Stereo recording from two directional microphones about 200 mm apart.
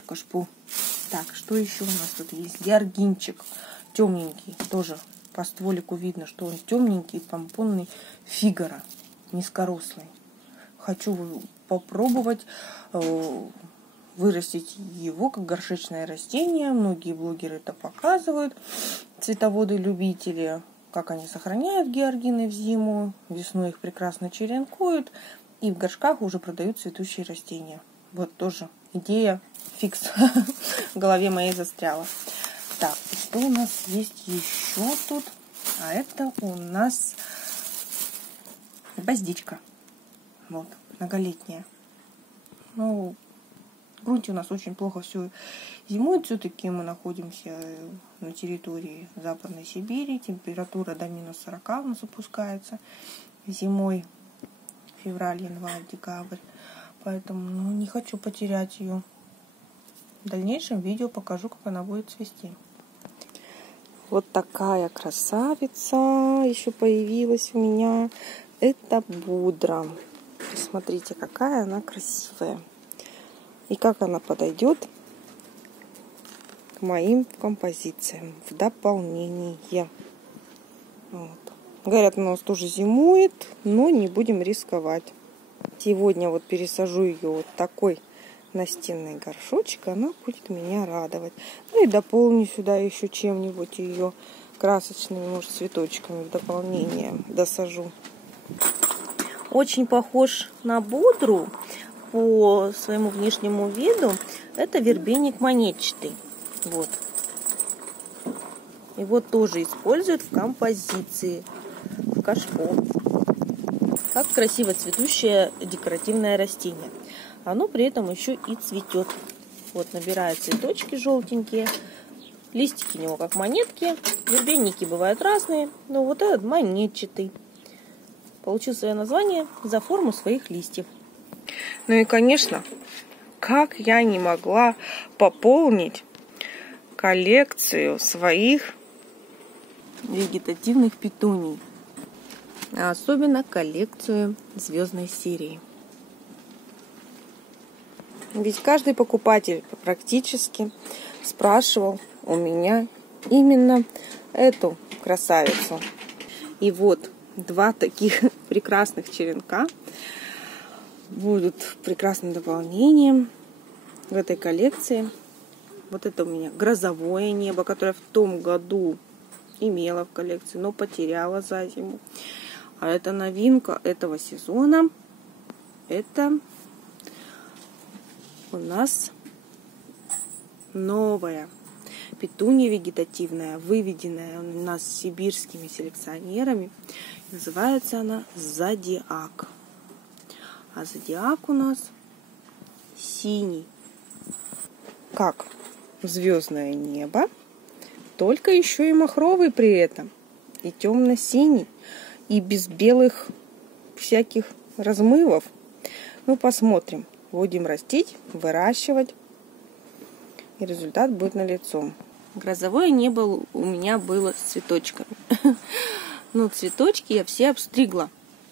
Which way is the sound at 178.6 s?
30° right (ahead or behind).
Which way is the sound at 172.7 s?
20° right (ahead or behind).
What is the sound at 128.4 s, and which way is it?
Speech, 20° right (ahead or behind).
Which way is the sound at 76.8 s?
20° right (ahead or behind).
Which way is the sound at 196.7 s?
15° right (ahead or behind).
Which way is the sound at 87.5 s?
15° right (ahead or behind).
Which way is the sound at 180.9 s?
20° right (ahead or behind).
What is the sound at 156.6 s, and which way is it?
Speech, 20° right (ahead or behind).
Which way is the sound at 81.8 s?
20° right (ahead or behind).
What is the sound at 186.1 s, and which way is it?
Speech, 20° right (ahead or behind).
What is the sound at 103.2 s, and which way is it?
Speech, 45° right (ahead or behind).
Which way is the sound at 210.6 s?
20° right (ahead or behind).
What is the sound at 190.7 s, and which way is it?
Speech, 25° right (ahead or behind).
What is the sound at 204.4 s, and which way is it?
A woman's voice, 20° right (ahead or behind).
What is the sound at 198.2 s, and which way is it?
A woman's voice, 20° right (ahead or behind).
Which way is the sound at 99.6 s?
5° right (ahead or behind).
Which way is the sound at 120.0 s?
15° right (ahead or behind).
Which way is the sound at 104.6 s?
Centre (ahead or behind).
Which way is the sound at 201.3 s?
50° right (ahead or behind).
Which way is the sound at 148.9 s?
10° right (ahead or behind).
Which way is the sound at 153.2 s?
15° right (ahead or behind).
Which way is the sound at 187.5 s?
25° right (ahead or behind).